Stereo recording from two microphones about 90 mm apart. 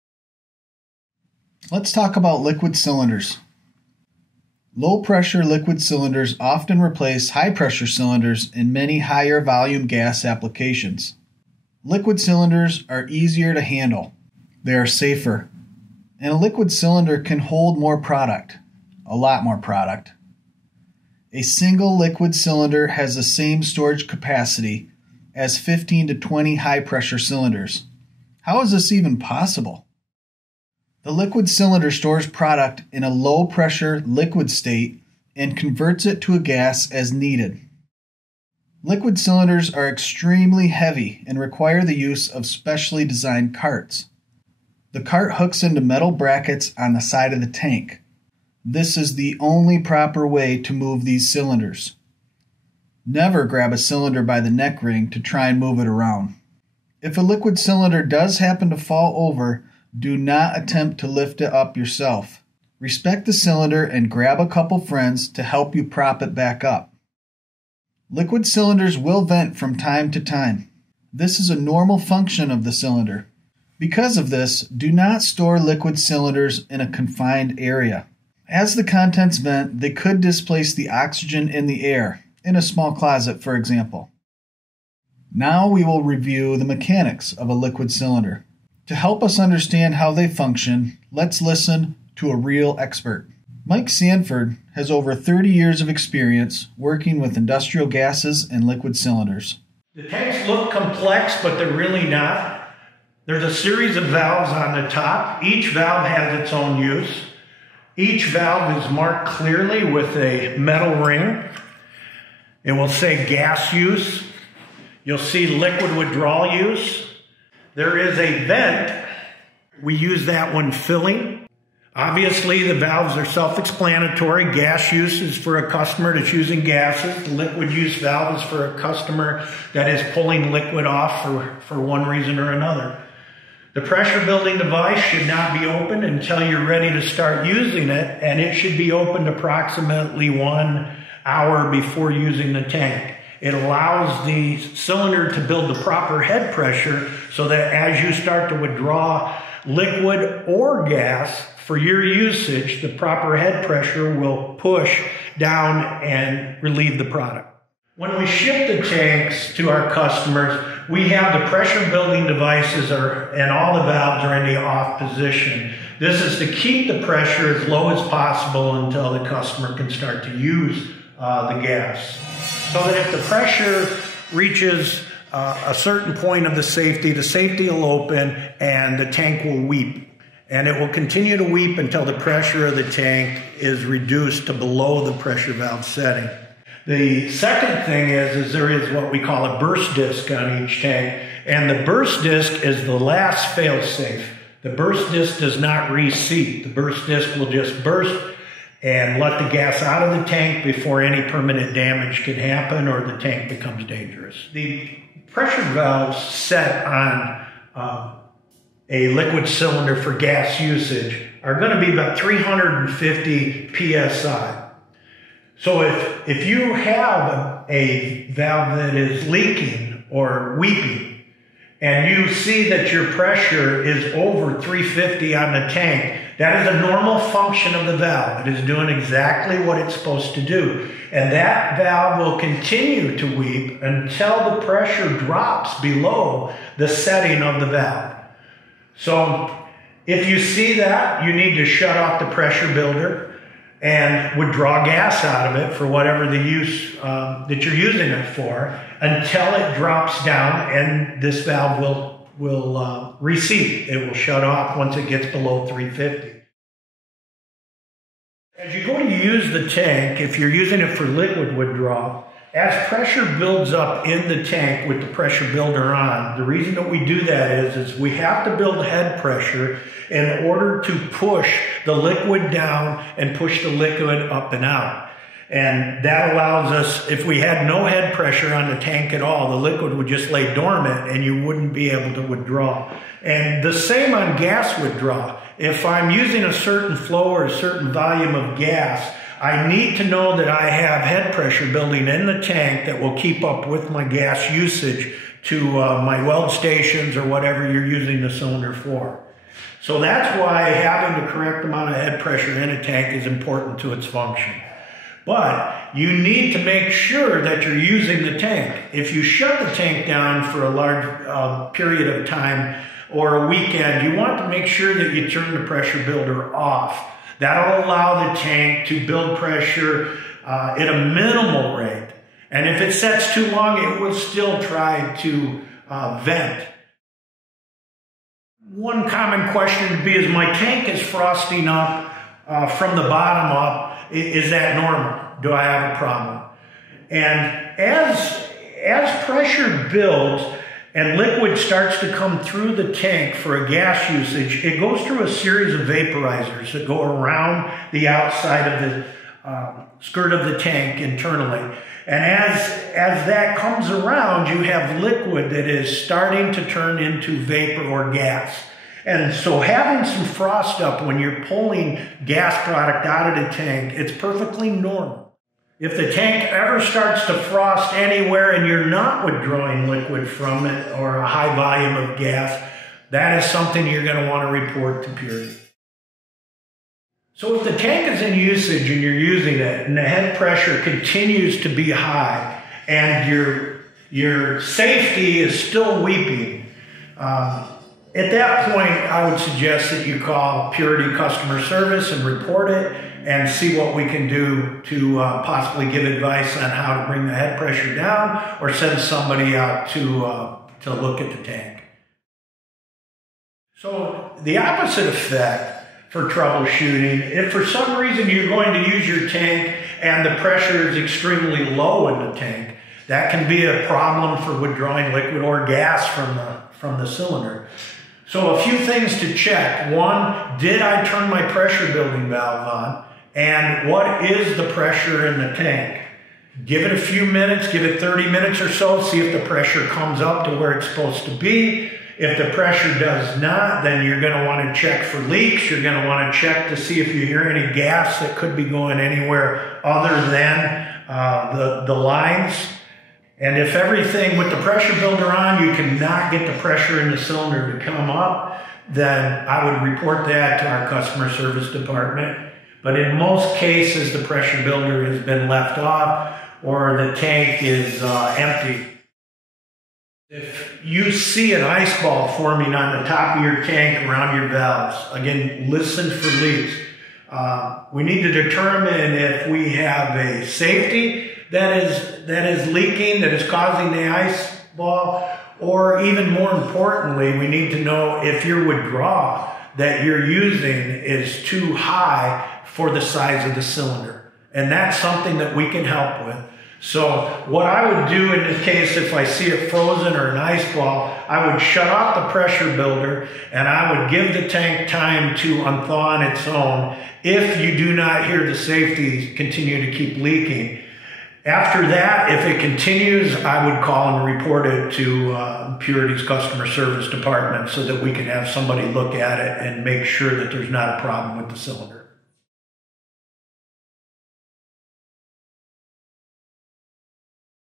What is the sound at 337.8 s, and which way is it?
A man's voice, 15° right (ahead or behind).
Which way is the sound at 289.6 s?
20° right (ahead or behind).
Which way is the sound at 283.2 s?
25° right (ahead or behind).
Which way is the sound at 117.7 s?
Centre (ahead or behind).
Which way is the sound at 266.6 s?
25° right (ahead or behind).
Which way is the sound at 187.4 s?
5° left (ahead or behind).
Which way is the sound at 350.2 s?
20° right (ahead or behind).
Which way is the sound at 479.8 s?
15° right (ahead or behind).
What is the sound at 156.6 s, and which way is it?
Speech, 25° left (ahead or behind).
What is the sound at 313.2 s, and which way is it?
Speech, 20° right (ahead or behind).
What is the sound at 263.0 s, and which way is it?
A man's voice, 25° right (ahead or behind).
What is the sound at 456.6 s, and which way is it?
A man's voice, 10° right (ahead or behind).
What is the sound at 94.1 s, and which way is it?
A man's voice, centre (ahead or behind).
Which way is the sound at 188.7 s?
15° left (ahead or behind).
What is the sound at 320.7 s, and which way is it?
Speech, 20° right (ahead or behind).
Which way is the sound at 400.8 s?
15° right (ahead or behind).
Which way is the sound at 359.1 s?
5° right (ahead or behind).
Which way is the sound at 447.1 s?
15° right (ahead or behind).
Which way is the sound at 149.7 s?
20° left (ahead or behind).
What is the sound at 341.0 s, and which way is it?
A man's voice, 20° right (ahead or behind).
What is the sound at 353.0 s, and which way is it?
A man's voice, 15° right (ahead or behind).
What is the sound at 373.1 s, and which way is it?
A man's voice, 20° right (ahead or behind).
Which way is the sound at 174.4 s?
25° left (ahead or behind).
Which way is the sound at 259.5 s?
25° right (ahead or behind).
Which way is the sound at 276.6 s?
20° right (ahead or behind).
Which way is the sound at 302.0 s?
25° right (ahead or behind).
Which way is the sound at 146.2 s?
25° left (ahead or behind).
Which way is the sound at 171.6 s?
5° left (ahead or behind).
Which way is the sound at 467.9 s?
5° right (ahead or behind).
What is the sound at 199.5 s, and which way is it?
Speech, 15° left (ahead or behind).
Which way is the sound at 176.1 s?
40° left (ahead or behind).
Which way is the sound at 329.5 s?
15° right (ahead or behind).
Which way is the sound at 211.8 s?
5° left (ahead or behind).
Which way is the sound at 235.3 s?
10° left (ahead or behind).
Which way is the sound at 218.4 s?
5° left (ahead or behind).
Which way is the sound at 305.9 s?
20° right (ahead or behind).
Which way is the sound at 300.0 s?
20° right (ahead or behind).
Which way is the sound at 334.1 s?
20° right (ahead or behind).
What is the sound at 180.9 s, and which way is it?
Speech, 40° left (ahead or behind).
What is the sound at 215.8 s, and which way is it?
A man's voice, 5° left (ahead or behind).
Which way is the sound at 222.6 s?
10° left (ahead or behind).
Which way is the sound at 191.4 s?
10° left (ahead or behind).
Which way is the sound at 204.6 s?
5° left (ahead or behind).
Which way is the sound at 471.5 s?
5° right (ahead or behind).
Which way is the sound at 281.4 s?
25° right (ahead or behind).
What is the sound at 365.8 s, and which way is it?
A man's voice, 25° right (ahead or behind).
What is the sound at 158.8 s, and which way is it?
A man's voice, 5° left (ahead or behind).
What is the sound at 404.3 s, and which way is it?
A man's voice, 10° right (ahead or behind).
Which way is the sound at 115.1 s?
20° left (ahead or behind).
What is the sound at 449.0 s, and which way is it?
A man's voice, 20° right (ahead or behind).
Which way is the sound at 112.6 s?
25° left (ahead or behind).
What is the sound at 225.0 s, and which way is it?
A man's voice, 10° left (ahead or behind).